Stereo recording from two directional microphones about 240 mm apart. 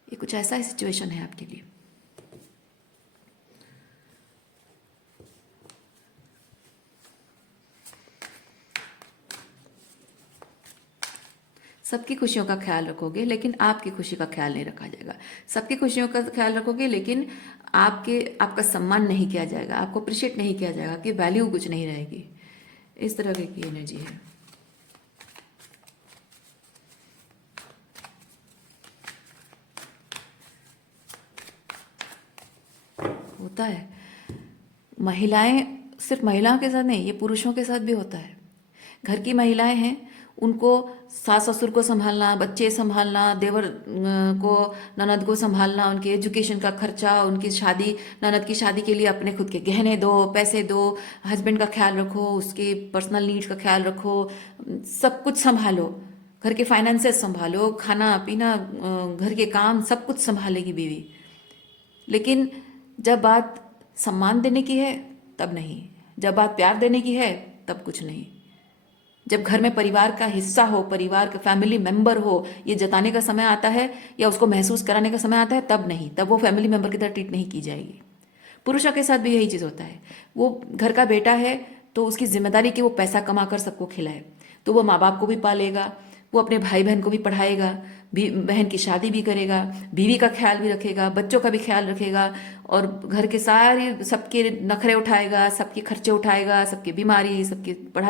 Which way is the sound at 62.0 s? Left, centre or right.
Left.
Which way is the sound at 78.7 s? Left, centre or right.
Left.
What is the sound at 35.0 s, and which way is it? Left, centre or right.
A woman's voice, left.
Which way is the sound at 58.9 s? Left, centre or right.
Left.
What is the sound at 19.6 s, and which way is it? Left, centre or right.
A woman's voice, left.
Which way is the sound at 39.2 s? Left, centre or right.
Left.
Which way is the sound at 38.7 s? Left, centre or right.
Left.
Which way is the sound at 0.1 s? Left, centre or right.
Left.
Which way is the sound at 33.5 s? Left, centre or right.
Left.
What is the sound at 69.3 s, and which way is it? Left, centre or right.
A woman's voice, left.